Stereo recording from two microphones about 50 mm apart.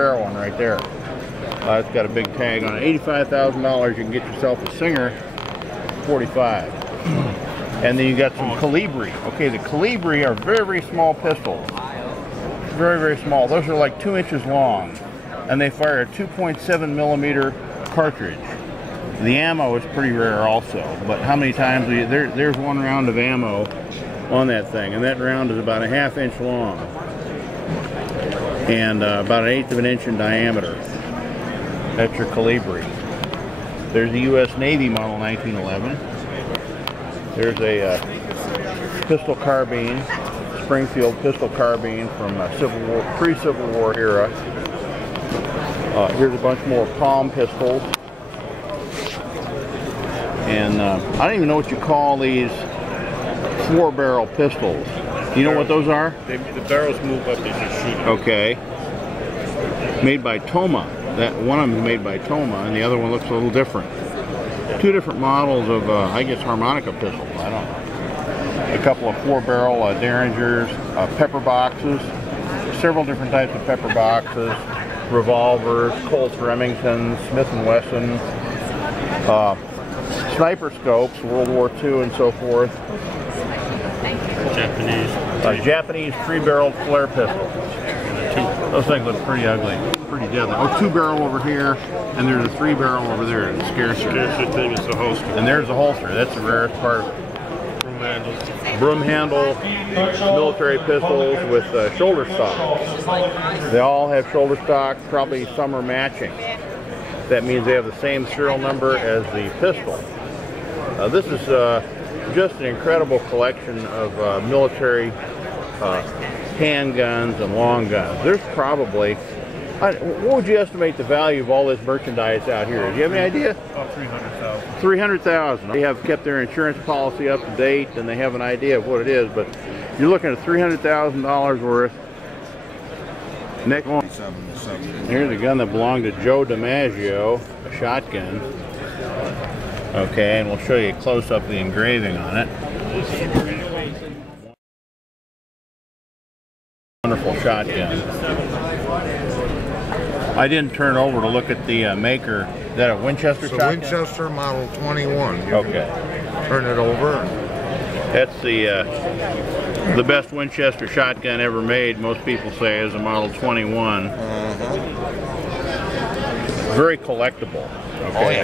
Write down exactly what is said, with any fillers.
One right there. Uh, it's got a big tag on it. eighty-five thousand dollars. You can get yourself a Singer forty-five. And then you got some Colibri. Okay, the Colibri are very, very small pistols. Very, very small. Those are like two inches long. And they fire a two point seven millimeter cartridge. The ammo is pretty rare also. But how many times, we, there, there's one round of ammo on that thing. And that round is about a half inch long. And uh, about an eighth of an inch in diameter. That's your Colibri. There's the U S Navy model nineteen eleven. There's a uh, pistol carbine, Springfield pistol carbine from uh, Civil War, pre-Civil War era. Uh, here's a bunch more palm pistols. And uh, I don't even know what you call these four-barrel pistols. You know what those are? They, the barrels move up, they just shoot. Okay. Made by Toma. That one of them is made by Toma, and the other one looks a little different. Two different models of, uh, I guess, harmonica pistols. I don't know. A couple of four-barrel uh, Derringers, uh, pepper boxes, several different types of pepper boxes, revolvers, Colts Remington, Smith and Wesson, uh, sniper scopes, World War Two, and so forth. Japanese. Uh, Japanese three-barreled flare pistols. Those things look pretty ugly, pretty deadly. Oh, two-barrel over here, and there's a three-barrel over there. The scarcer. Scarcer thing is the holster. And there's the holster. That's the rarest part. Broom handle. Broom handle, military pistols with uh, shoulder stock. They all have shoulder stock. Probably some are matching. That means they have the same serial number as the pistol. Uh, this is uh, just an incredible collection of uh, military uh, handguns and long guns. There's probably, I, what would you estimate the value of all this merchandise out here? Do you have any idea? About three hundred thousand dollars. three hundred thousand dollars. They have kept their insurance policy up to date, and they have an idea of what it is, but you're looking at three hundred thousand dollars worth. Next one. Here's a gun that belonged to Joe DiMaggio, a shotgun. Okay, and we'll show you a close-up of the engraving on it. Wonderful shotgun. I didn't turn over to look at the uh, maker. Is that a Winchester it's shotgun? It's a Winchester Model twenty-one. You okay. Turn it over. That's the uh, the best Winchester shotgun ever made. Most people say is a Model twenty-one. Uh-huh. Very collectible. Okay. Oh, yeah.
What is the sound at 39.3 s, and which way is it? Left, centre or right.
Speech, centre.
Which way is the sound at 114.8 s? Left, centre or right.
Centre.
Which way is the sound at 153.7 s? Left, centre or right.
Left.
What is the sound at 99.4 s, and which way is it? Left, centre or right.
Speech, left.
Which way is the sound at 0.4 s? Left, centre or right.
Centre.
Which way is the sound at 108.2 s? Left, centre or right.
Centre.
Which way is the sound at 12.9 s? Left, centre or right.
Left.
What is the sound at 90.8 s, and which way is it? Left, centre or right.
Speech, centre.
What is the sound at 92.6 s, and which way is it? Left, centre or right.
Speech, centre.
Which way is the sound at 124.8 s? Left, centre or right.
Centre.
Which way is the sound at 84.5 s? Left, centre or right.
Centre.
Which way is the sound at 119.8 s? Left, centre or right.
Centre.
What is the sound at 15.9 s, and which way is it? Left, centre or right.
Speech, centre.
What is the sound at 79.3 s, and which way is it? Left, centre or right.
Speech, left.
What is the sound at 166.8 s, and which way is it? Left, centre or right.
Speech, centre.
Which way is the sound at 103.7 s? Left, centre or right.
Centre.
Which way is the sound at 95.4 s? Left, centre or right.
Centre.